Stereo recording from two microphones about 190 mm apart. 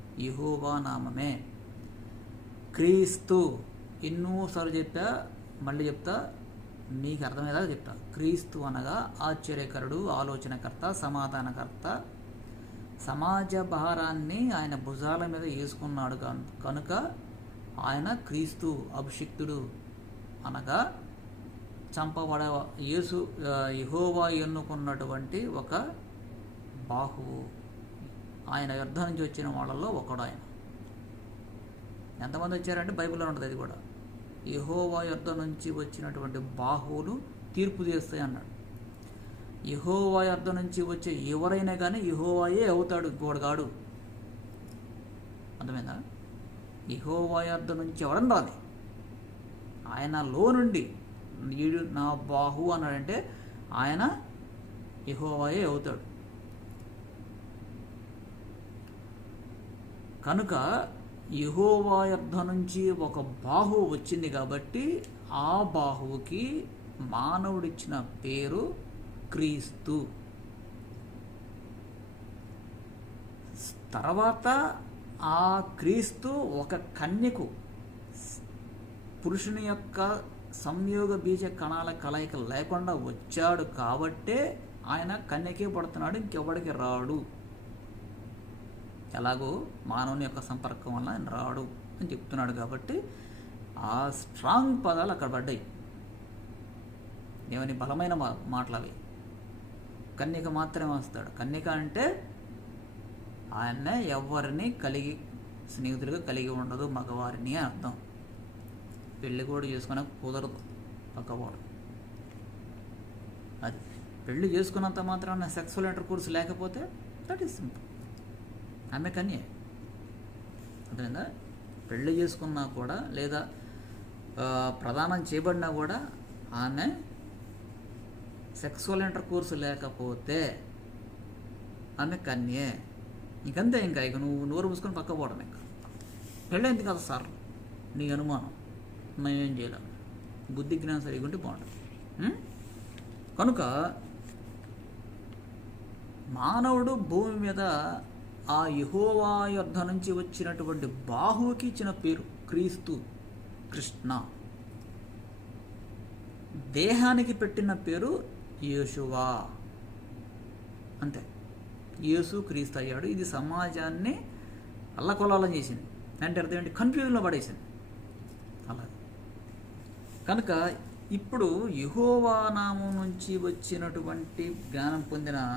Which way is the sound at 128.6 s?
15° right (ahead or behind).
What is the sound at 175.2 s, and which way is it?
Speech, 10° right (ahead or behind).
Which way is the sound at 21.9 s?
15° right (ahead or behind).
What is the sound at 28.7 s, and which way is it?
Speech, 15° right (ahead or behind).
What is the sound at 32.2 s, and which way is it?
Speech, 15° right (ahead or behind).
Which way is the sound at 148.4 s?
15° right (ahead or behind).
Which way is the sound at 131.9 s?
10° right (ahead or behind).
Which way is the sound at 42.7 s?
15° right (ahead or behind).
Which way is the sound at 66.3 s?
10° right (ahead or behind).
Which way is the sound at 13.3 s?
15° right (ahead or behind).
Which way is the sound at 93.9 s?
10° right (ahead or behind).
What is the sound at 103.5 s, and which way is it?
Speech, 10° right (ahead or behind).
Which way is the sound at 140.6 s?
15° right (ahead or behind).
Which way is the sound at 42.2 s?
90° right.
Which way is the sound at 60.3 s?
10° right (ahead or behind).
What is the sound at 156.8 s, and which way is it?
Speech, 15° right (ahead or behind).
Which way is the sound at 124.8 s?
10° right (ahead or behind).